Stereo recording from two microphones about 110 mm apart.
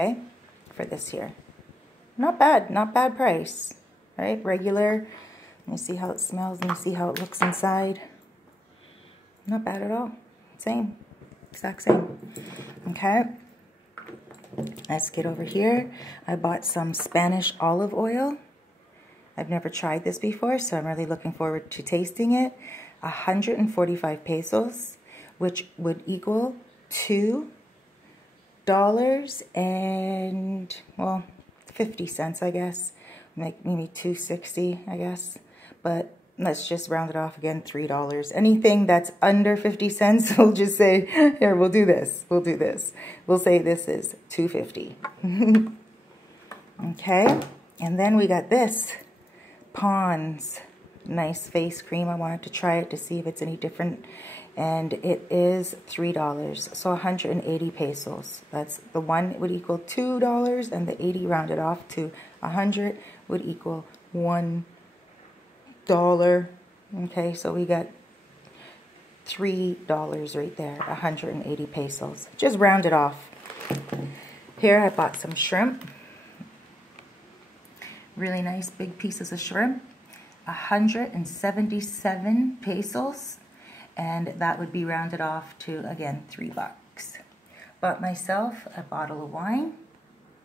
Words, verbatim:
okay, for this here. Not bad, not bad price, right? Regular. Let me see how it smells. Let me see how it looks inside. Not bad at all. Same, exact same. Okay. Let's get over here. I bought some Spanish olive oil. I've never tried this before, so I'm really looking forward to tasting it. one hundred forty-five pesos, which would equal two dollars and, well, fifty cents, I guess. Like maybe two sixty, I guess. But let's just round it off again, three dollars. Anything that's under fifty cents, we'll just say, here, we'll do this. We'll do this. We'll say this is two fifty. Okay. And then we got this. Pond's nice face cream. I wanted to try it to see if it's any different. And it is three dollars. So one hundred eighty pesos. That's the one would equal two dollars, and the eighty rounded off to one hundred would equal one dollar. Okay, so we got three dollars right there. one hundred eighty pesos. Just round it off. Here I bought some shrimp. Really nice big pieces of shrimp. one hundred seventy-seven pesos. And that would be rounded off to, again, three bucks. Bought myself a bottle of wine.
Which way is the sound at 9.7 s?
20° left (ahead or behind).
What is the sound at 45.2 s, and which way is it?
Humming, 40° left (ahead or behind).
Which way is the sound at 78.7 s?
25° left (ahead or behind).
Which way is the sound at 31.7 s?
15° left (ahead or behind).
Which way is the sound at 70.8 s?
10° left (ahead or behind).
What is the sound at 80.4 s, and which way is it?
A woman's voice, 25° left (ahead or behind).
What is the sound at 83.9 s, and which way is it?
A woman's voice, 20° left (ahead or behind).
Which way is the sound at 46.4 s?
25° left (ahead or behind).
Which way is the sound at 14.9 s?
20° left (ahead or behind).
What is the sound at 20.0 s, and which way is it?
Speech, 35° left (ahead or behind).